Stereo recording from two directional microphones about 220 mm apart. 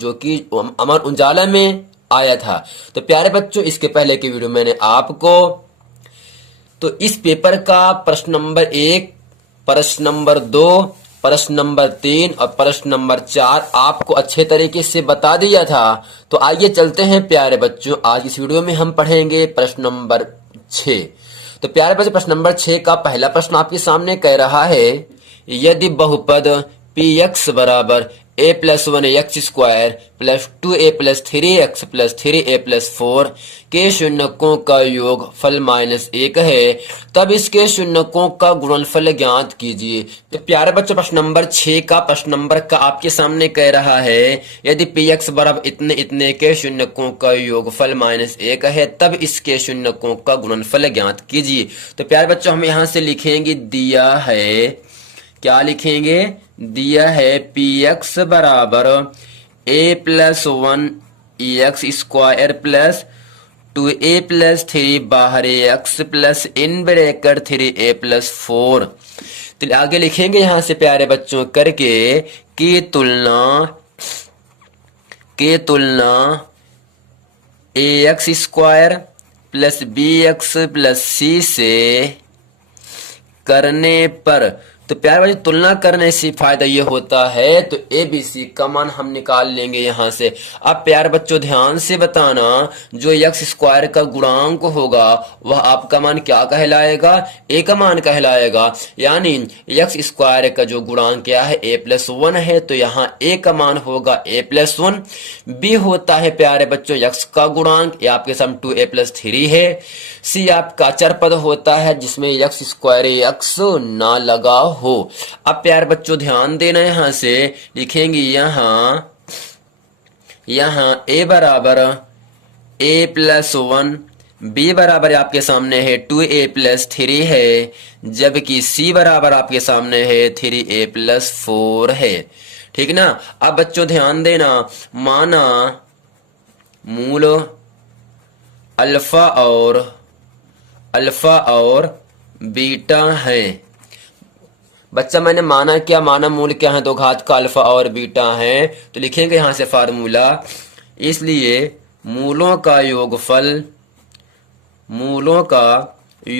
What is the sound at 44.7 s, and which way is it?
Speech, 40° left (ahead or behind).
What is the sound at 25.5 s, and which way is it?
Speech, 30° left (ahead or behind).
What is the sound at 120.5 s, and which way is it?
Speech, 50° left (ahead or behind).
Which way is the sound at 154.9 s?
45° left (ahead or behind).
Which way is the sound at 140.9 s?
45° left (ahead or behind).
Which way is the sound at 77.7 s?
45° left (ahead or behind).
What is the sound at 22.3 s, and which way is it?
Speech, 20° left (ahead or behind).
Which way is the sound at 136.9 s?
50° left (ahead or behind).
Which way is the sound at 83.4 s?
45° left (ahead or behind).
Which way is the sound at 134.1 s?
45° left (ahead or behind).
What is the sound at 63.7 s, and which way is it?
Mantra, 55° left (ahead or behind).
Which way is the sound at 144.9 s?
15° left (ahead or behind).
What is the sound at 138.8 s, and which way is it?
Speech, 45° left (ahead or behind).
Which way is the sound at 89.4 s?
25° left (ahead or behind).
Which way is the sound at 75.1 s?
45° left (ahead or behind).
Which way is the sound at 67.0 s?
50° left (ahead or behind).